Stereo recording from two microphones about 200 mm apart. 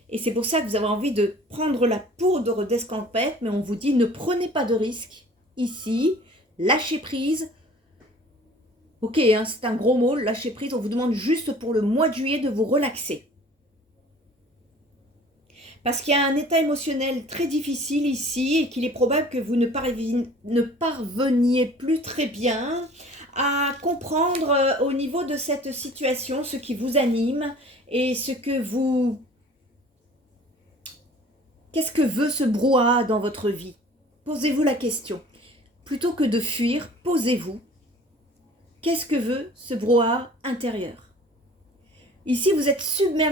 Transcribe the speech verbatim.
Et c'est pour ça que vous avez envie de prendre la poudre d'escampette, mais on vous dit ne prenez pas de risques ici, lâchez prise. Ok, hein, c'est un gros mot, lâcher prise, on vous demande juste pour le mois de juillet de vous relaxer. Parce qu'il y a un état émotionnel très difficile ici et qu'il est probable que vous ne parveniez, ne parveniez plus très bien à comprendre euh, au niveau de cette situation ce qui vous anime et ce que vous... Qu'est-ce que veut ce brouhaha dans votre vie? Posez-vous la question. Plutôt que de fuir, posez-vous. Qu'est-ce que veut ce brouhaha intérieur? Ici, vous êtes submergé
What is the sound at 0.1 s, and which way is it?
Speech, 25° right (ahead or behind).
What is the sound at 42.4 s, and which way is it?
Speech, 25° right (ahead or behind).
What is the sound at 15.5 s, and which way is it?
A woman's voice, 35° right (ahead or behind).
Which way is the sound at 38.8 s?
25° right (ahead or behind).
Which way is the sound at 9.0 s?
25° right (ahead or behind).